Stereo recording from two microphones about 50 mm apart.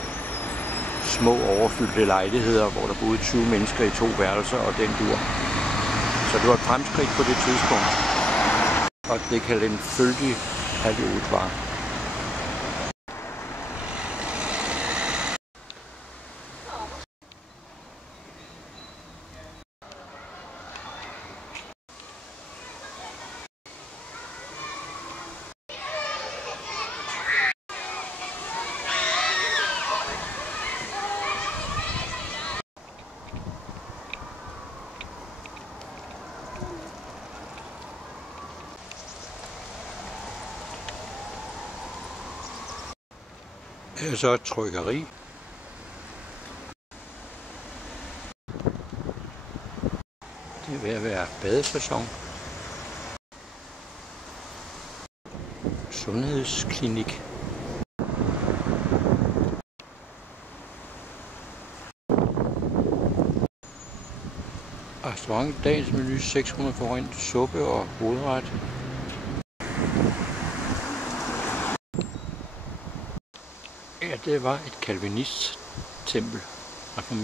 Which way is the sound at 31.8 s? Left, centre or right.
Left.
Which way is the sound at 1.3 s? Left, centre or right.
Left.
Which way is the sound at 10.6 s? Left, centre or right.
Centre.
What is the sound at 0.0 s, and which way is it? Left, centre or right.
Vehicle, left.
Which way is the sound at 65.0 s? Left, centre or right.
Centre.